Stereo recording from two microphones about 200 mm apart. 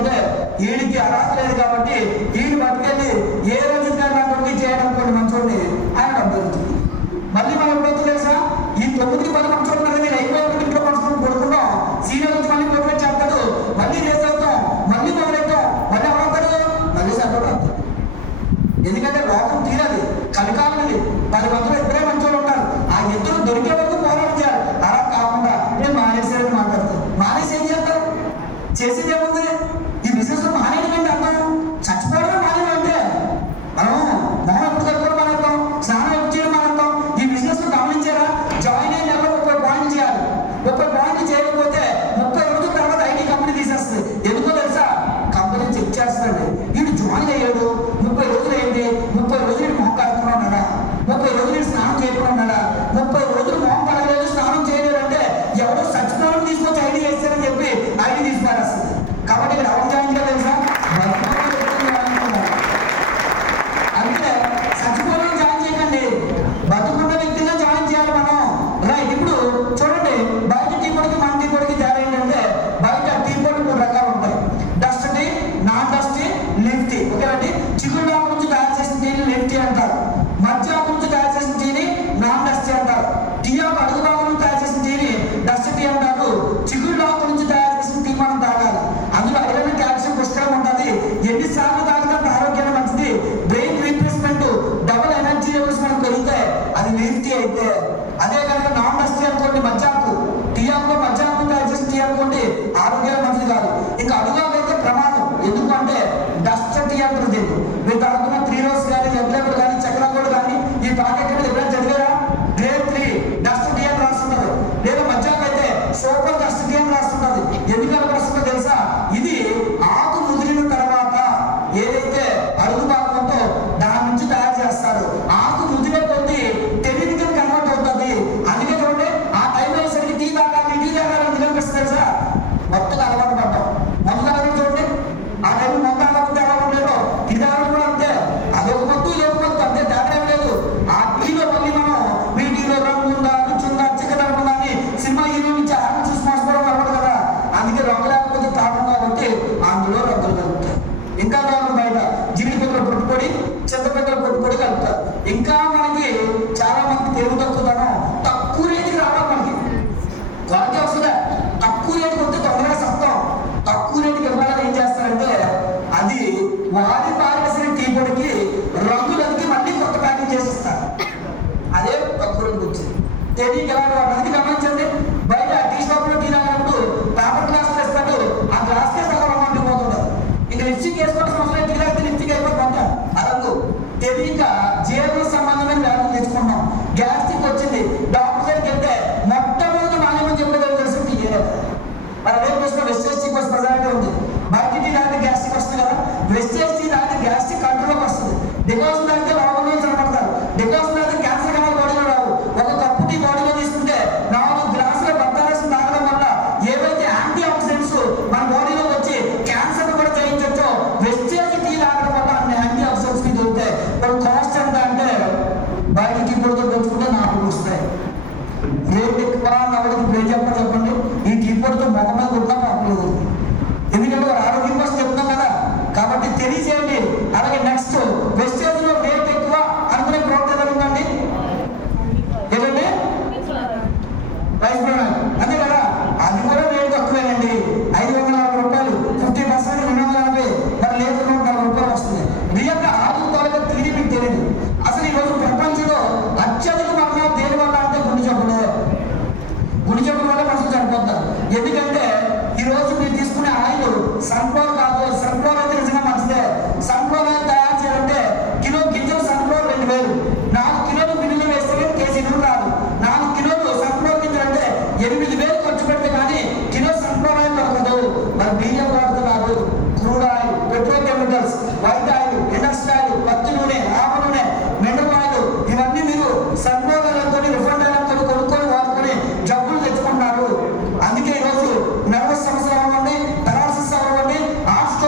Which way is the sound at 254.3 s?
55° left (ahead or behind).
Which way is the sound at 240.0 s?
55° left (ahead or behind).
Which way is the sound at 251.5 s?
55° left (ahead or behind).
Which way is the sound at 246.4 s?
55° left (ahead or behind).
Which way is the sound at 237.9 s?
55° left (ahead or behind).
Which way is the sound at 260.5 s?
55° left (ahead or behind).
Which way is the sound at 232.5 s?
55° left (ahead or behind).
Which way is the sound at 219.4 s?
55° left (ahead or behind).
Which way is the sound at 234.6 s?
55° left (ahead or behind).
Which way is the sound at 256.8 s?
55° left (ahead or behind).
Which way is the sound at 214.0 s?
55° left (ahead or behind).